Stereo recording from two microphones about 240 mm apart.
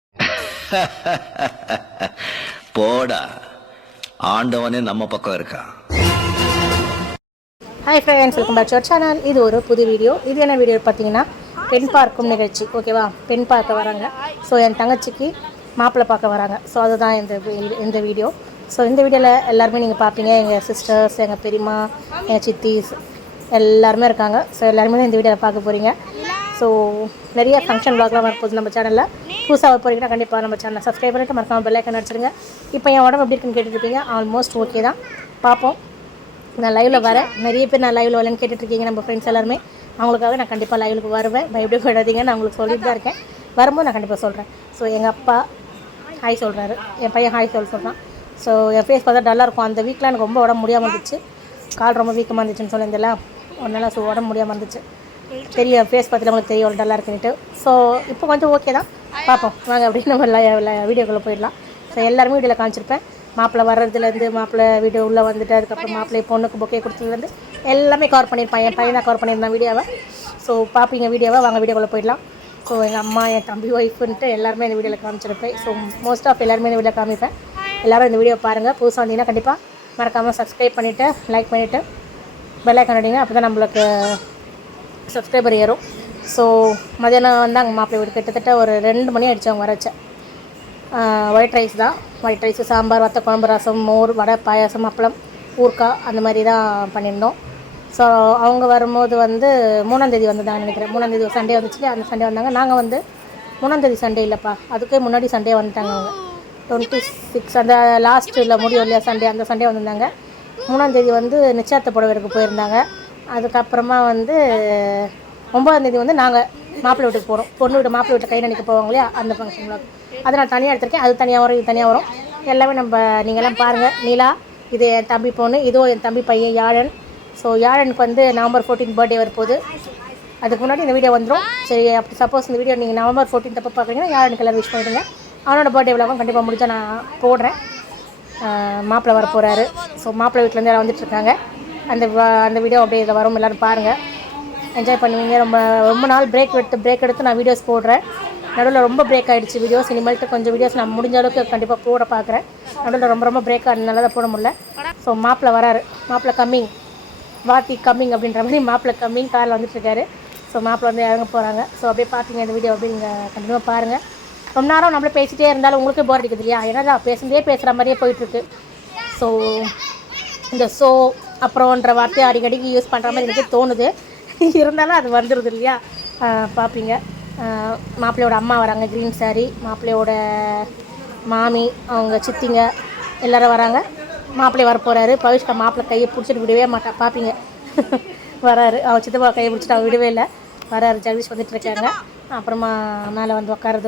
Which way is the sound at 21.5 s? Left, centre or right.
Centre.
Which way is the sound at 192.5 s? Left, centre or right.
Centre.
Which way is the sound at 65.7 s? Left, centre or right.
Centre.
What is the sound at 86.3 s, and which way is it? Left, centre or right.
A woman's voice, centre.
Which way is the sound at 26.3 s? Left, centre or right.
Centre.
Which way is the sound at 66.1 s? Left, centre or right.
Centre.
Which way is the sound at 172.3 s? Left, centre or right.
Centre.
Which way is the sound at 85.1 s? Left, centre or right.
Centre.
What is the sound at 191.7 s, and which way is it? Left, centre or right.
A woman's voice, centre.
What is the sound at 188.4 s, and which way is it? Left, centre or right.
A woman's voice, centre.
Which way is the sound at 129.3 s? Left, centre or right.
Centre.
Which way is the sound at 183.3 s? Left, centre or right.
Centre.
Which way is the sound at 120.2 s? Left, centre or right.
Centre.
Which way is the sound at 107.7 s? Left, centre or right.
Centre.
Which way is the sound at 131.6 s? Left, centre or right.
Centre.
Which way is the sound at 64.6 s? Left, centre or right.
Centre.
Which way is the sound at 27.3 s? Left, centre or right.
Centre.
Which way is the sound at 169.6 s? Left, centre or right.
Centre.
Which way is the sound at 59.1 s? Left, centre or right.
Centre.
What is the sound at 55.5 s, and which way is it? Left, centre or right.
A woman's voice, centre.